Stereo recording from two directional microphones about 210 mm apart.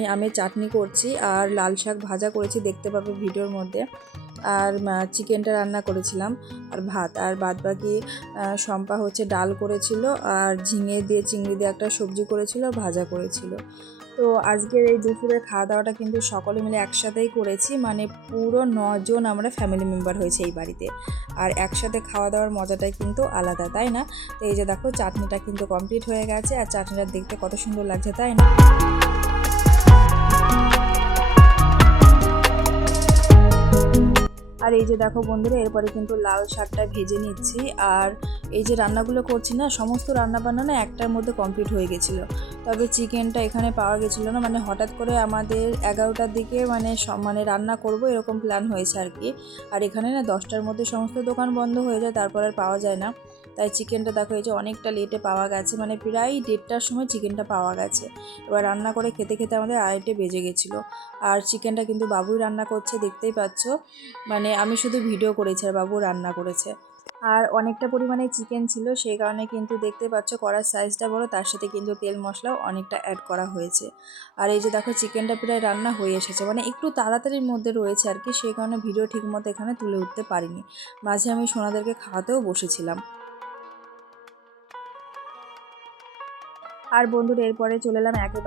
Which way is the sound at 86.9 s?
35° right (ahead or behind).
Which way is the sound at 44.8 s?
25° right (ahead or behind).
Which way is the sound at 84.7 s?
Centre (ahead or behind).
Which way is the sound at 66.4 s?
30° right (ahead or behind).